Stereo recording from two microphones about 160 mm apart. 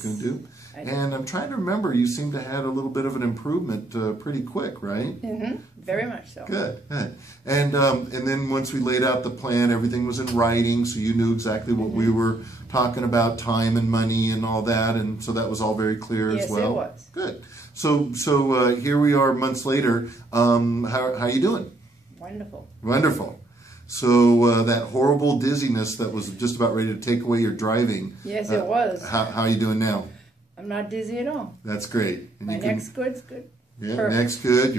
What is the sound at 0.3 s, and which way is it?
A man's voice, 20° left (ahead or behind).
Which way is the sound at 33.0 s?
5° left (ahead or behind).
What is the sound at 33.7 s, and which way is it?
Speech, 20° left (ahead or behind).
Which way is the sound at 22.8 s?
20° left (ahead or behind).